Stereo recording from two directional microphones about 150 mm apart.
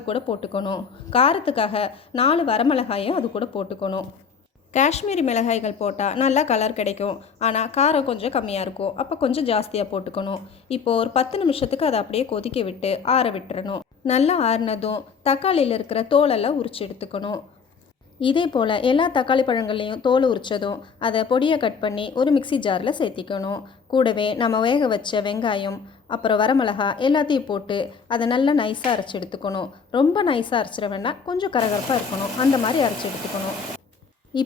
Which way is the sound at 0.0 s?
40° left (ahead or behind).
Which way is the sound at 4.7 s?
50° left (ahead or behind).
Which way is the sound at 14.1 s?
45° left (ahead or behind).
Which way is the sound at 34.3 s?
30° left (ahead or behind).